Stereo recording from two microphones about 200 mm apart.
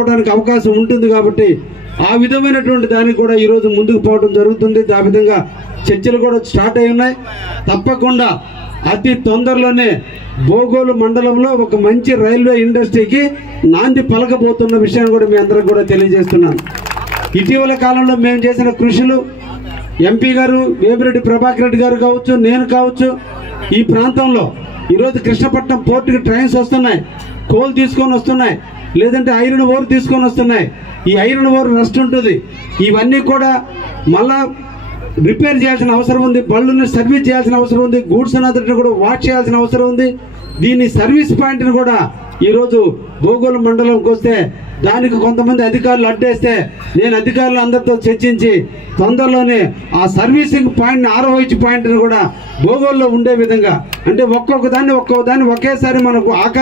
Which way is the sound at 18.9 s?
55° left (ahead or behind).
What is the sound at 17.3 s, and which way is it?
A man's voice, 55° left (ahead or behind).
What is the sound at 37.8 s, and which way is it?
A man's voice, 55° left (ahead or behind).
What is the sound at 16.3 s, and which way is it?
Speech, 45° right (ahead or behind).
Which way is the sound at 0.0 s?
55° left (ahead or behind).